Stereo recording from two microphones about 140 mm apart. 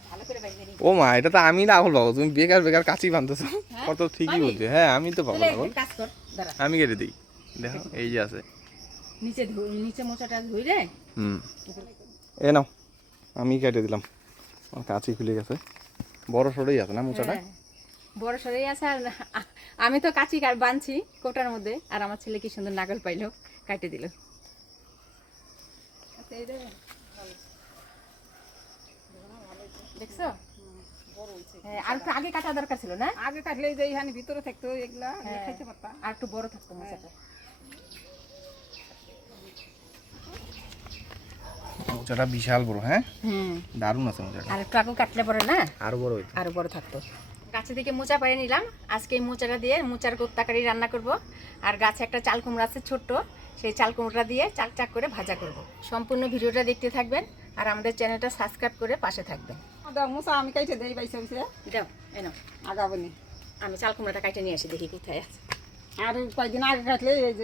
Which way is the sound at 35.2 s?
20° left (ahead or behind).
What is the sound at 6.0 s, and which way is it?
A woman's voice, 25° right (ahead or behind).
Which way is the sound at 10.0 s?
50° right (ahead or behind).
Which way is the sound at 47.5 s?
20° left (ahead or behind).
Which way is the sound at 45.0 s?
15° left (ahead or behind).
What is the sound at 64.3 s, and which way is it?
A woman's voice, 80° left.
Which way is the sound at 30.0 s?
30° left (ahead or behind).